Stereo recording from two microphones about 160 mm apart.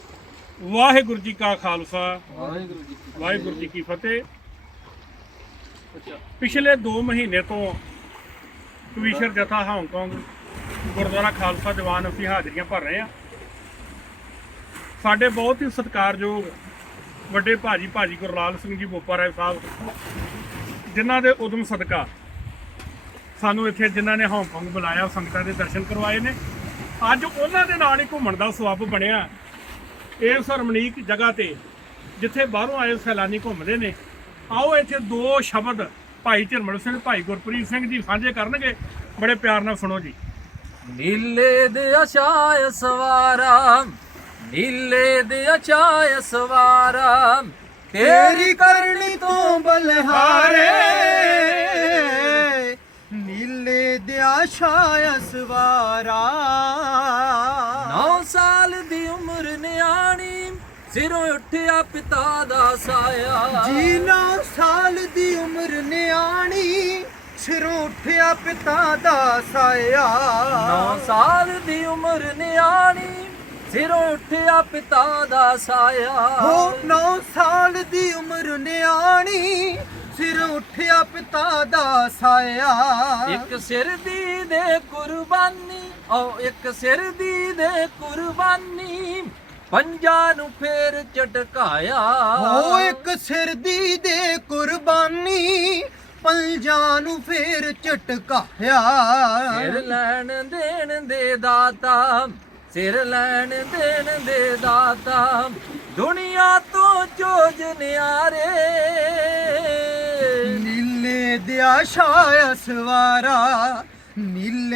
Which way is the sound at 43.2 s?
Centre (ahead or behind).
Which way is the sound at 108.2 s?
20° right (ahead or behind).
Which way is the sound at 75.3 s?
25° right (ahead or behind).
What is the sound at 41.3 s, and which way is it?
Male singing, 15° right (ahead or behind).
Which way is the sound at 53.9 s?
20° left (ahead or behind).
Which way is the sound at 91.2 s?
20° right (ahead or behind).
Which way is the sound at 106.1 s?
5° right (ahead or behind).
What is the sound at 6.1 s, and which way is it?
Speech, centre (ahead or behind).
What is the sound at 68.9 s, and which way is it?
Music, centre (ahead or behind).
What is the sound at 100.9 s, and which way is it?
Music, 15° right (ahead or behind).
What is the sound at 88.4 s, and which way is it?
Female singing, centre (ahead or behind).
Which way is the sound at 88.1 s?
20° right (ahead or behind).